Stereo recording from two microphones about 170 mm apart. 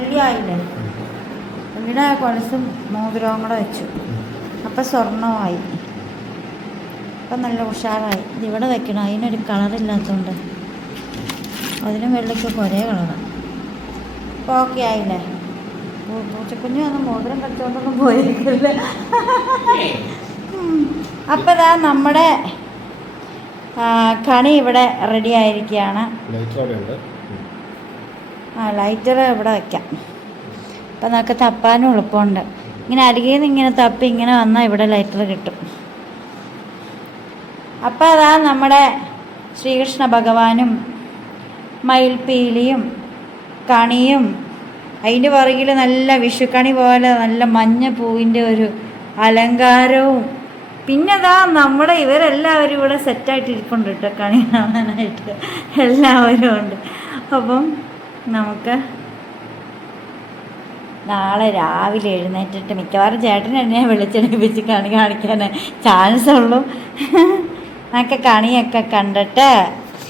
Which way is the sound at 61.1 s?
5° right (ahead or behind).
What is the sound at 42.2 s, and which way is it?
A woman's voice, 10° right (ahead or behind).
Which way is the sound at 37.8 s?
10° right (ahead or behind).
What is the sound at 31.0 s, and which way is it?
A woman's voice, 20° right (ahead or behind).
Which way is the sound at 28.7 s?
15° right (ahead or behind).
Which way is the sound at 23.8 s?
Centre (ahead or behind).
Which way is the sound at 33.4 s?
10° right (ahead or behind).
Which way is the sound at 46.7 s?
5° right (ahead or behind).